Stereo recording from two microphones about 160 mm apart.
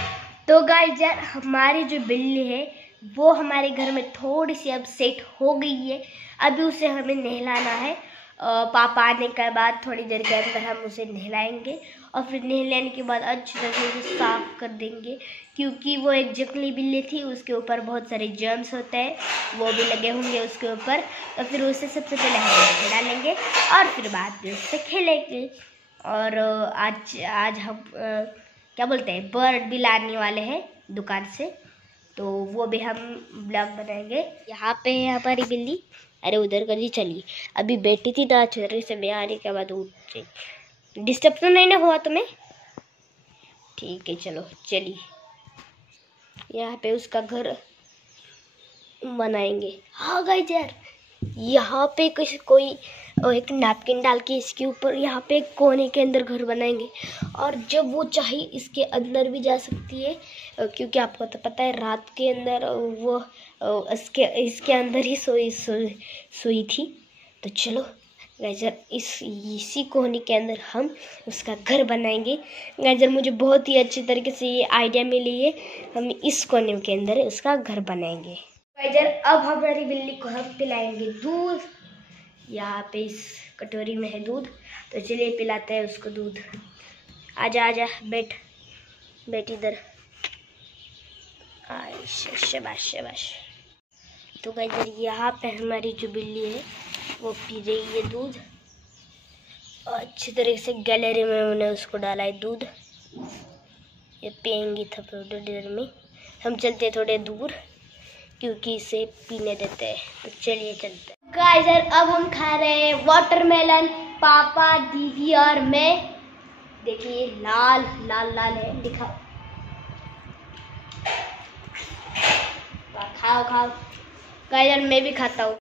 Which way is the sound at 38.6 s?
10° right (ahead or behind).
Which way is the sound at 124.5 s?
Centre (ahead or behind).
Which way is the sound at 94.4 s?
20° right (ahead or behind).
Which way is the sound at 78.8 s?
20° right (ahead or behind).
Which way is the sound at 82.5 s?
Centre (ahead or behind).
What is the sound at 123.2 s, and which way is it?
A woman's voice, 25° left (ahead or behind).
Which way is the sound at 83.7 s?
5° right (ahead or behind).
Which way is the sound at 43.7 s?
5° right (ahead or behind).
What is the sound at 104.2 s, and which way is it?
A woman's voice, centre (ahead or behind).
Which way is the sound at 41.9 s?
5° right (ahead or behind).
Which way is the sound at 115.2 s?
5° left (ahead or behind).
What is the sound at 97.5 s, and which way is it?
A woman's voice, centre (ahead or behind).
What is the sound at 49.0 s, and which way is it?
A woman's voice, centre (ahead or behind).